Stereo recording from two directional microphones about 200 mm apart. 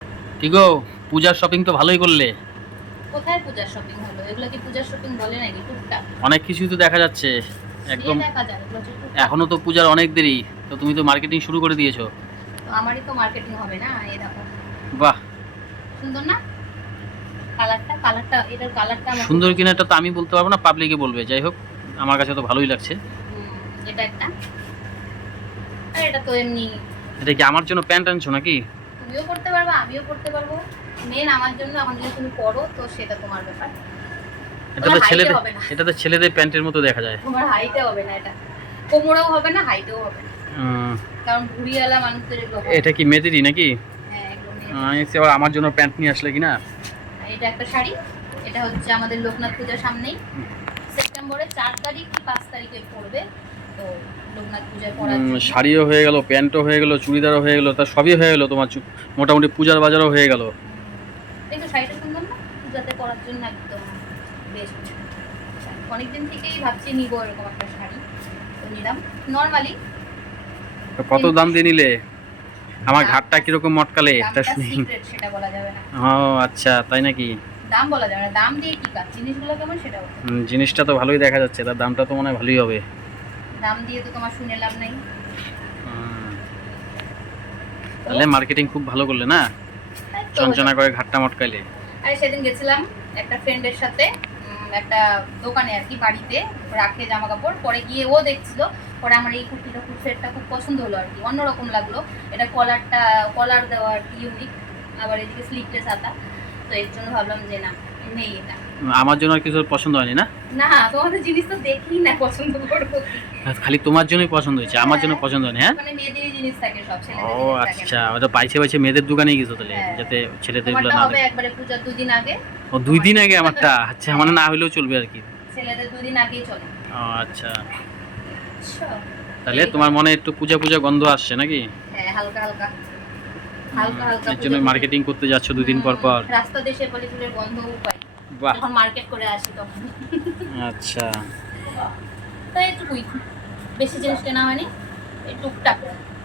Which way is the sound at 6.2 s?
25° right (ahead or behind).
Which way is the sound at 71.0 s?
10° left (ahead or behind).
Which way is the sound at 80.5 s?
10° left (ahead or behind).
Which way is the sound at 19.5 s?
5° left (ahead or behind).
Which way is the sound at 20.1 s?
25° right (ahead or behind).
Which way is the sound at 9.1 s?
25° right (ahead or behind).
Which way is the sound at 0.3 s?
25° right (ahead or behind).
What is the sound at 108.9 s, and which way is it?
Speech, 25° right (ahead or behind).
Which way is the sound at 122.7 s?
10° left (ahead or behind).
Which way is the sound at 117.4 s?
10° left (ahead or behind).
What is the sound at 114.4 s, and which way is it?
Speech, 10° left (ahead or behind).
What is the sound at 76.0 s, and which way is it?
Speech, 10° left (ahead or behind).